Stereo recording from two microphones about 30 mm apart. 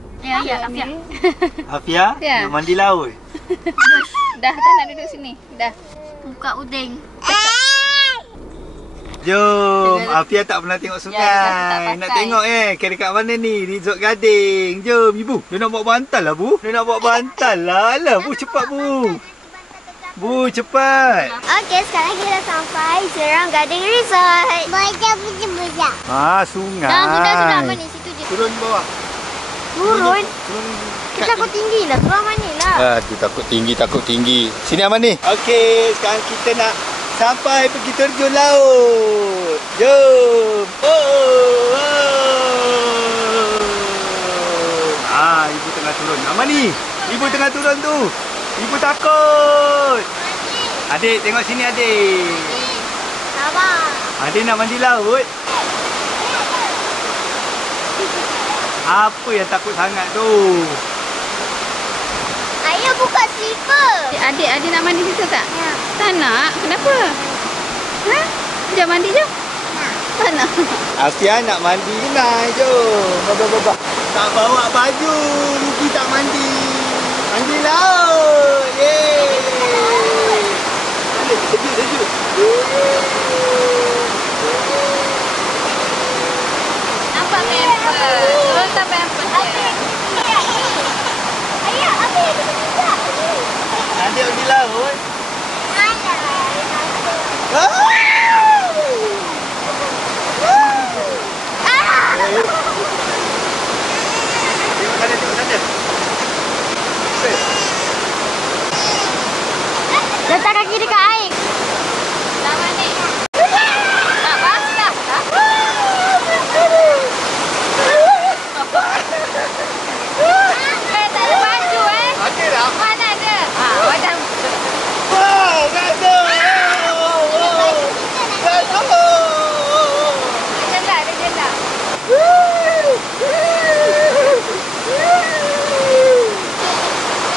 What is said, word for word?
Ya, ya, Afia. Afia? Ya. Nak mandi laut. Dah, tak nak duduk sini. Dah. Buka udeng. Jom, Afia tak pernah tengok sungai. Ya, nak tengok eh, ke dekat mana ni? Resort Gading. Jom, ibu. Dia nak bawa bantal lah, Bu. Dia nak bawa bantal lah. Alah, Bu, cepat, Bu. Bu, cepat. Okey, sekarang kita dah sampai Jerang Gading Resort. Bajak-bajak. Ah, sungai. Dah, sudah, sudah. Mana? Situ je. Turun bawah. Turun? Turun. Kita takut tinggi lah. Turun mana lah? Ah, tu takut tinggi, takut tinggi. Sini Aman ni. Okey, sekarang kita nak sampai pergi terjun laut. Jom. Oh, oh. Ah, ibu tengah turun. Aman ni. Ibu tengah turun tu. Ibu takut. Adik, tengok sini adik. Sabar. Adik nak mandi laut. Apa yang takut sangat tu? Ayah buka slipper. Adik, adik nak mandi situ tak? Ya. Tak nak? Kenapa? Ha? Jom mandi jom. Nak. Tak nak. Afia nak mandi sungai. Jom. Babak-babak. Tak bawa baju. Rugi tak mandi. Mandi laut. Yeay. Sejuk, sejuk. Nampak pamper. Turun tak pamper dia. Ayah, apa yang kita tidak? Adik pergi laut. Tengok sana, tengok sana. Letak kaki dekat air. Sama ni. Tak basah tak? Eh, tak ada baju eh. Ada tak? Mana ada? Haa, macam. Wow, gado. Gado. Dia gelak, dia gelak.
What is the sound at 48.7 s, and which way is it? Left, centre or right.
Speech, centre.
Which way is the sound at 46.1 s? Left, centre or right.
Centre.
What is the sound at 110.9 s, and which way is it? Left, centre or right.
Waterfall, left.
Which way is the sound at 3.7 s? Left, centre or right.
Centre.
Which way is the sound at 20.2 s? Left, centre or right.
Centre.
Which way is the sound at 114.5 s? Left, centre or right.
Right.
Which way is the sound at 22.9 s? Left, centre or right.
Centre.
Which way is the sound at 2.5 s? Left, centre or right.
Centre.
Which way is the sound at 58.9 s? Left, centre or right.
Centre.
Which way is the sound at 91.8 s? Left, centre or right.
Centre.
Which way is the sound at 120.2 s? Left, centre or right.
Centre.